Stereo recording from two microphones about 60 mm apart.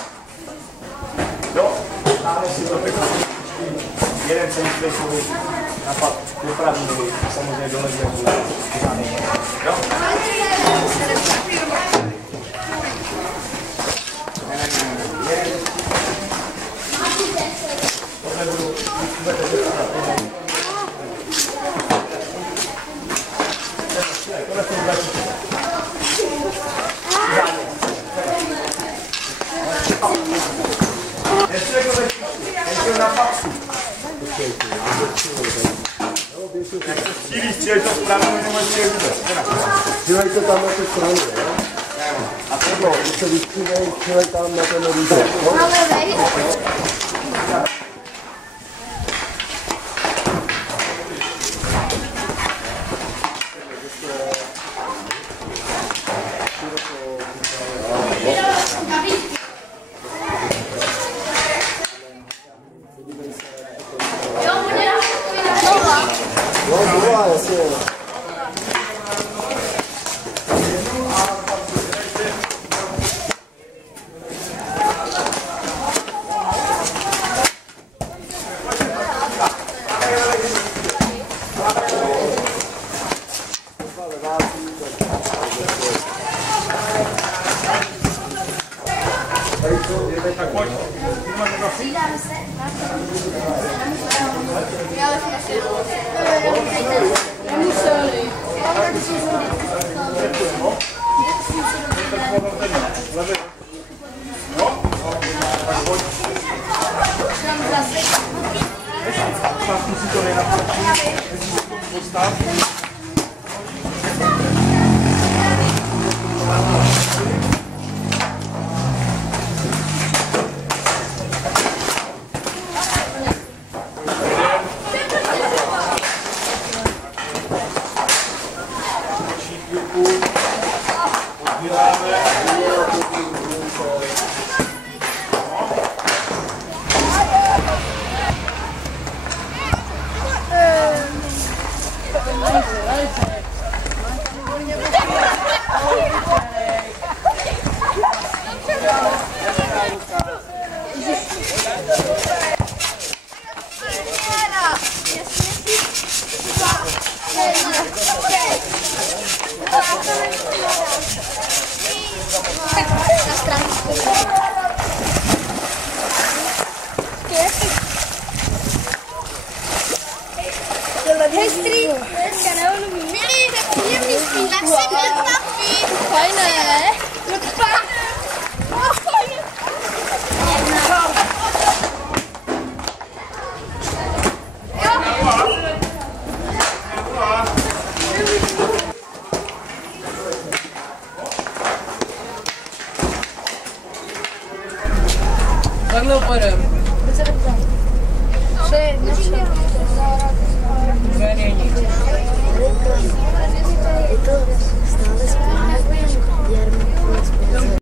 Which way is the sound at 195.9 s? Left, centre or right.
Right.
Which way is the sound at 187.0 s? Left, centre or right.
Centre.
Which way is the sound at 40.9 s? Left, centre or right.
Centre.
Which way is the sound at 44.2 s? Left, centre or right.
Right.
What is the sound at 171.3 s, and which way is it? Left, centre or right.
Children playing, centre.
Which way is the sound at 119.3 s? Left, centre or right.
Left.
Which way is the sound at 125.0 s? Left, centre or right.
Centre.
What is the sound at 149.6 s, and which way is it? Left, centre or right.
Run, right.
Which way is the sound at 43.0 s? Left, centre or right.
Centre.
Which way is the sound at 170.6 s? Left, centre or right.
Centre.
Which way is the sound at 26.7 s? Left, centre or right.
Centre.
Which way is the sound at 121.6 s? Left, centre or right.
Centre.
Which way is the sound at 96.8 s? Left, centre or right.
Centre.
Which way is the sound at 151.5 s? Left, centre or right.
Right.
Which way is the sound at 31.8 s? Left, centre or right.
Centre.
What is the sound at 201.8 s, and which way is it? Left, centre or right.
Vehicle, centre.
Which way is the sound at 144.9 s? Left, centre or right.
Right.